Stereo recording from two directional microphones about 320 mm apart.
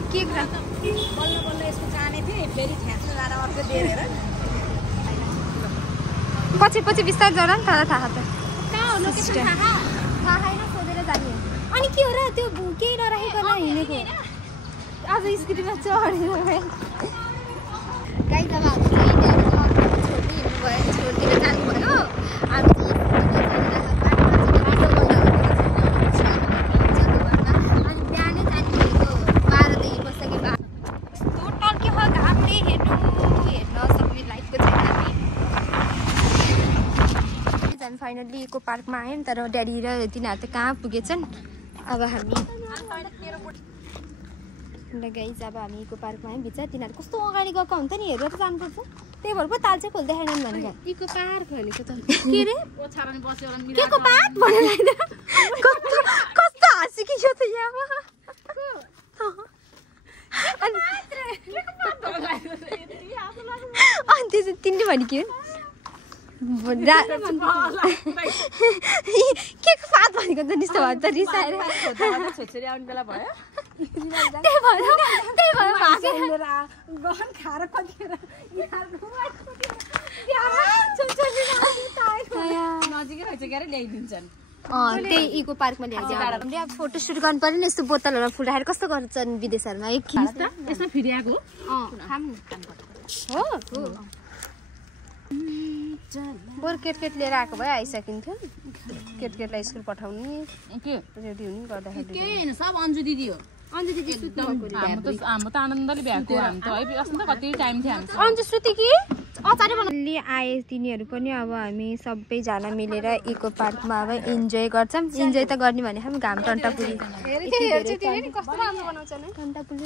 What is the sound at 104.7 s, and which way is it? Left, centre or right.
A woman's voice, centre.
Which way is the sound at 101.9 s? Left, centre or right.
Right.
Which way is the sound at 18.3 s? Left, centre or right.
Centre.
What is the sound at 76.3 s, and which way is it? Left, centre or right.
A woman's voice, left.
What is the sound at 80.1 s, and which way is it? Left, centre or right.
A woman's voice, left.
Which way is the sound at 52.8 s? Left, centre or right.
Left.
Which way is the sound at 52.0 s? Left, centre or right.
Centre.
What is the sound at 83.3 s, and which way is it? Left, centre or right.
A woman's voice, left.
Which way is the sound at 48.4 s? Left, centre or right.
Centre.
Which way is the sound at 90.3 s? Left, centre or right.
Right.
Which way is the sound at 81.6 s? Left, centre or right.
Centre.